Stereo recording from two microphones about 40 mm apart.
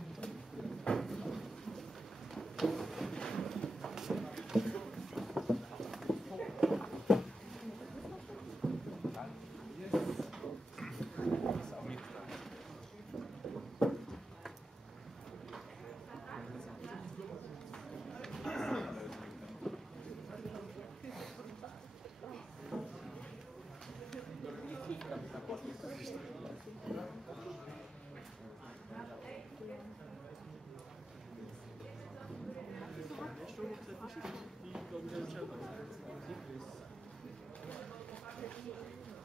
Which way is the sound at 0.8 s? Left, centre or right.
Centre.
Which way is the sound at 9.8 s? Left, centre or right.
Centre.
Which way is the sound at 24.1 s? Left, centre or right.
Centre.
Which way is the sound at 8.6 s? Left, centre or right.
Centre.